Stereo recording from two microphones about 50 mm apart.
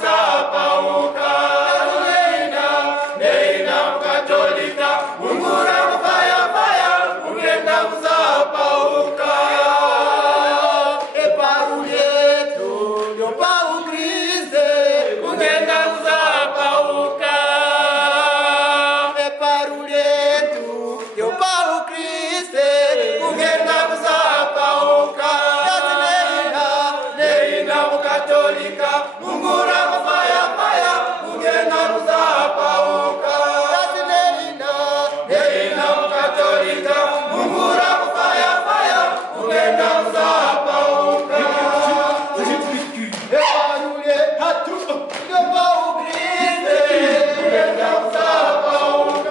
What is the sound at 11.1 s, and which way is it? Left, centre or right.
Choir, left.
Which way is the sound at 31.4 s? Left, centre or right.
Right.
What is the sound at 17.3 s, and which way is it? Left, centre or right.
Chant, right.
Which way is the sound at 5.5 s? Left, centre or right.
Left.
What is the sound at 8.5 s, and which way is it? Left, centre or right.
Chant, centre.